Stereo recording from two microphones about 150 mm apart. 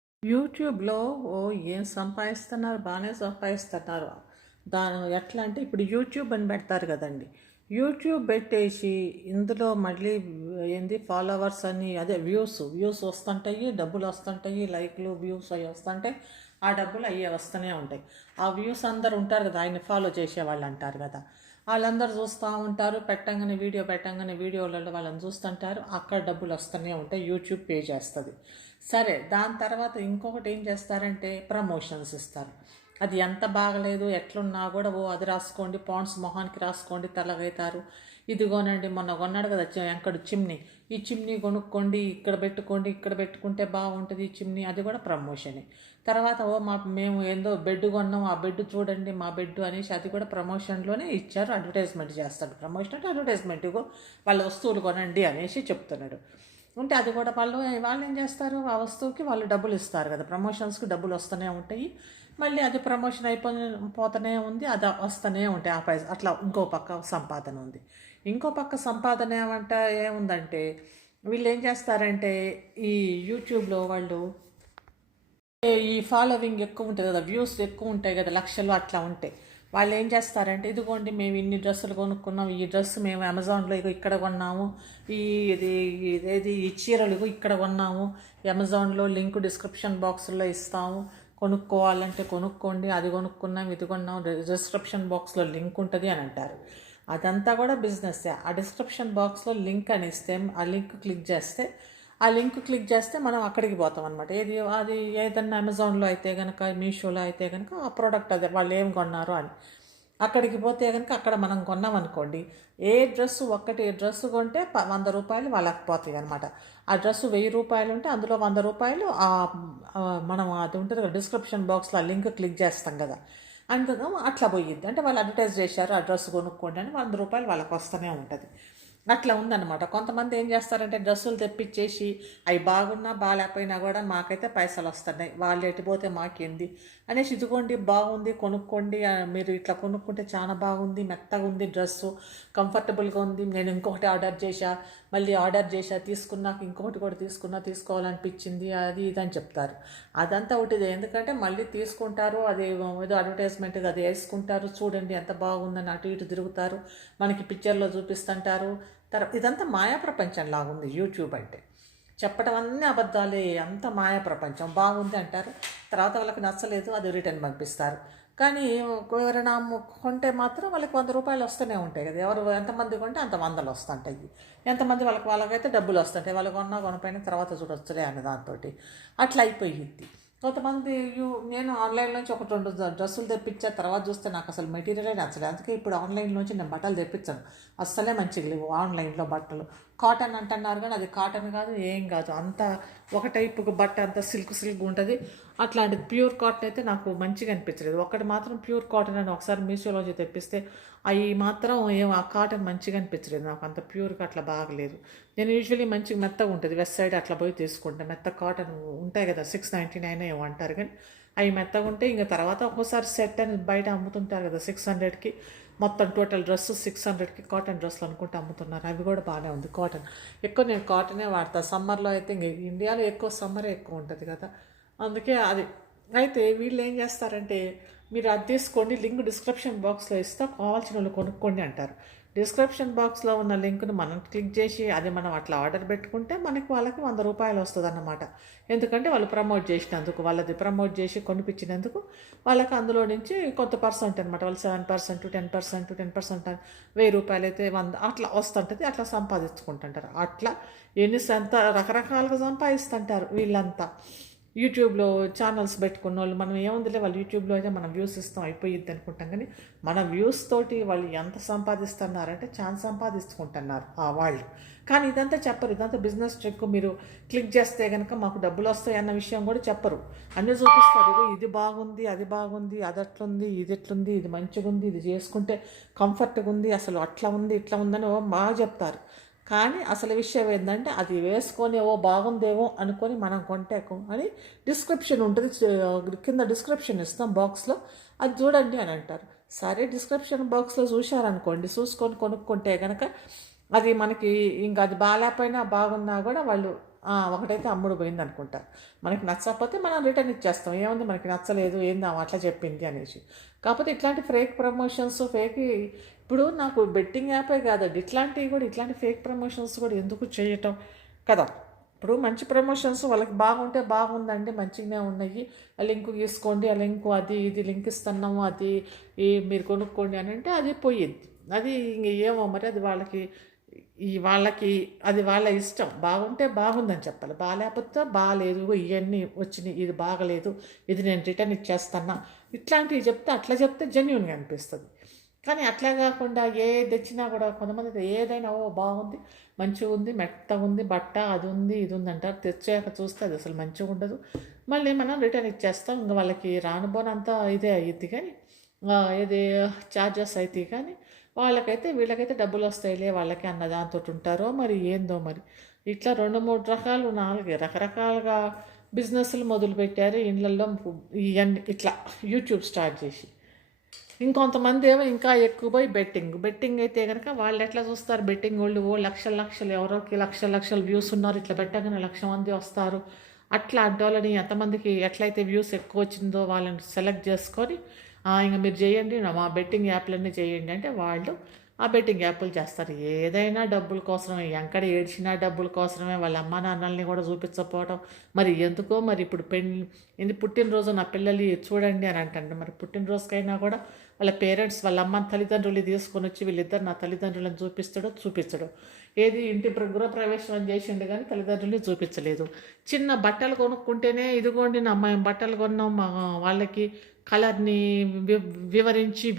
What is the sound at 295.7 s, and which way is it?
A woman's voice, 40° right (ahead or behind).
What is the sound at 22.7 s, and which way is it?
A woman's voice, 30° right (ahead or behind).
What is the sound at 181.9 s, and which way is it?
A woman's voice, 35° right (ahead or behind).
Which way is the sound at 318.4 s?
40° right (ahead or behind).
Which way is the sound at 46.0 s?
35° right (ahead or behind).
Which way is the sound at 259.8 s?
50° right (ahead or behind).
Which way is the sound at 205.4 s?
60° right (ahead or behind).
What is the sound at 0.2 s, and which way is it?
Speech, 15° right (ahead or behind).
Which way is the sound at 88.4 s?
40° right (ahead or behind).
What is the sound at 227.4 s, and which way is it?
A woman's voice, 45° right (ahead or behind).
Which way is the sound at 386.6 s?
50° right (ahead or behind).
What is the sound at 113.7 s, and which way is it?
A woman's voice, 40° right (ahead or behind).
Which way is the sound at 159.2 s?
40° right (ahead or behind).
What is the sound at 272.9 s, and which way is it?
Speech, 30° right (ahead or behind).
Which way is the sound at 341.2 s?
50° right (ahead or behind).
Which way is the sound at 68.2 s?
20° right (ahead or behind).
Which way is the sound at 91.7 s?
40° right (ahead or behind).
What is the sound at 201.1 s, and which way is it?
Speech, 60° right (ahead or behind).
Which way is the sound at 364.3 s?
50° right (ahead or behind).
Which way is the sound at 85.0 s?
40° right (ahead or behind).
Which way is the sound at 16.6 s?
50° right (ahead or behind).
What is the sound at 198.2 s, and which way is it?
Speech, 50° right (ahead or behind).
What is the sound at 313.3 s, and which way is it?
A woman's voice, 25° right (ahead or behind).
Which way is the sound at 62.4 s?
40° right (ahead or behind).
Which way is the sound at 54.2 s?
45° right (ahead or behind).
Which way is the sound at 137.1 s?
45° right (ahead or behind).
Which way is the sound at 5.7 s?
20° right (ahead or behind).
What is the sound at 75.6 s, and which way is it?
Speech, 30° right (ahead or behind).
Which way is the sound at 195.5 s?
45° right (ahead or behind).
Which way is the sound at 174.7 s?
45° right (ahead or behind).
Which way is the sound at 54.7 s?
30° right (ahead or behind).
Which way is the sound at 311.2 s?
45° right (ahead or behind).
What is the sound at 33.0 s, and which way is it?
Speech, 35° right (ahead or behind).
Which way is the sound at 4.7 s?
35° right (ahead or behind).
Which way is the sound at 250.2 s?
55° right (ahead or behind).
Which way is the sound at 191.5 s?
55° right (ahead or behind).